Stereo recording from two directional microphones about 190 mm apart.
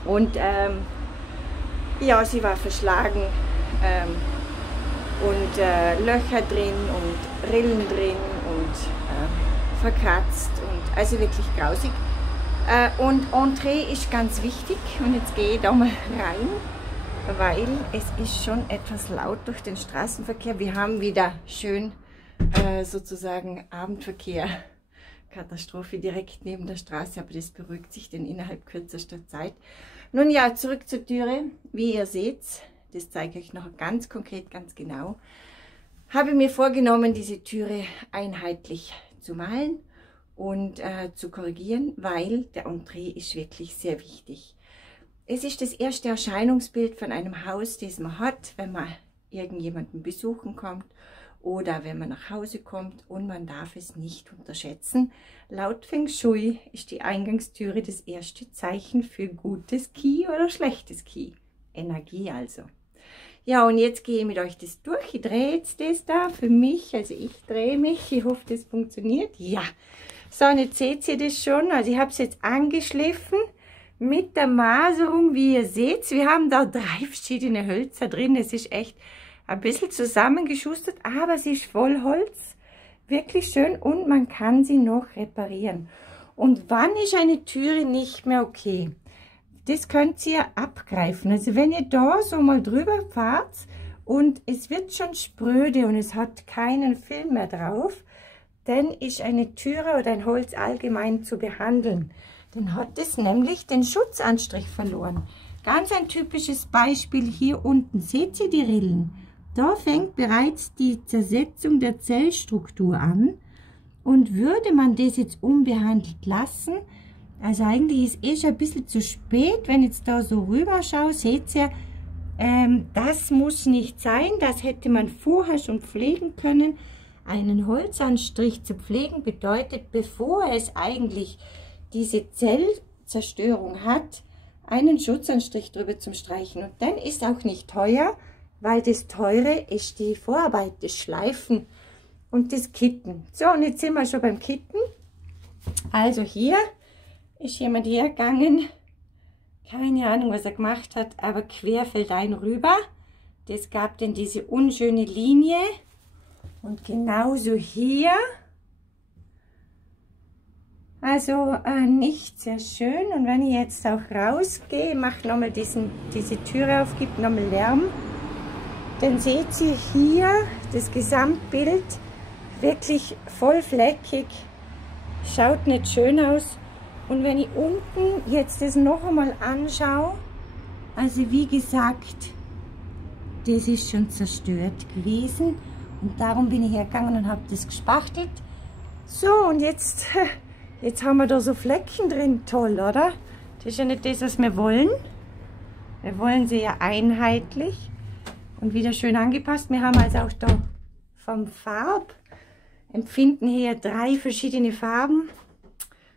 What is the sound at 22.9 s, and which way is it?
Speech, centre (ahead or behind).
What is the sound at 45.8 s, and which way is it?
Speech, 5° right (ahead or behind).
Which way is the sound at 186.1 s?
15° left (ahead or behind).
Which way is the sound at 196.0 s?
10° left (ahead or behind).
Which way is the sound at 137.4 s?
20° left (ahead or behind).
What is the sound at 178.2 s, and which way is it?
Speech, 15° left (ahead or behind).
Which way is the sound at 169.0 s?
20° left (ahead or behind).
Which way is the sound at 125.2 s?
30° left (ahead or behind).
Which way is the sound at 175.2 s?
25° left (ahead or behind).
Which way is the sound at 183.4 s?
20° left (ahead or behind).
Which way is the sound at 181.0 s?
20° left (ahead or behind).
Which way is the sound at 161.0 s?
10° left (ahead or behind).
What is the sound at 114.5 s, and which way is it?
A woman's voice, 25° left (ahead or behind).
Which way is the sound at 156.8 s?
15° left (ahead or behind).